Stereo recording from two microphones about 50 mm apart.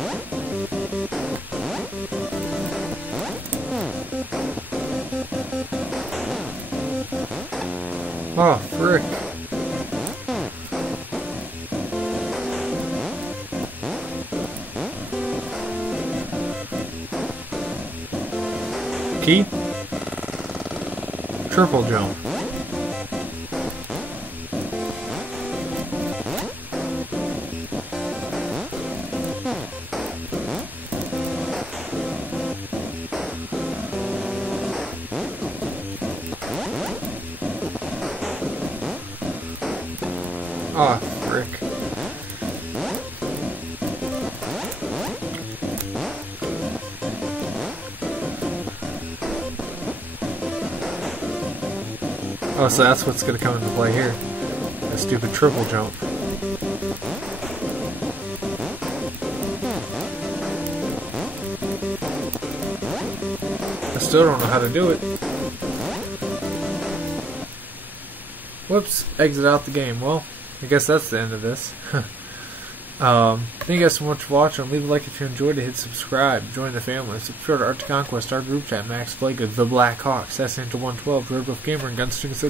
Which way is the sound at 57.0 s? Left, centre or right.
Centre.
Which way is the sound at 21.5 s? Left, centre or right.
Right.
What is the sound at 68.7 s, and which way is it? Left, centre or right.
Speech, right.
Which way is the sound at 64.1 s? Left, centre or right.
Right.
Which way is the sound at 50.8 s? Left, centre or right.
Centre.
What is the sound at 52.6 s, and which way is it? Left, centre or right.
Speech, right.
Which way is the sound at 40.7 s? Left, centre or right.
Right.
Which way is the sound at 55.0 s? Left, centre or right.
Right.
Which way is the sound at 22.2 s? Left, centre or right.
Centre.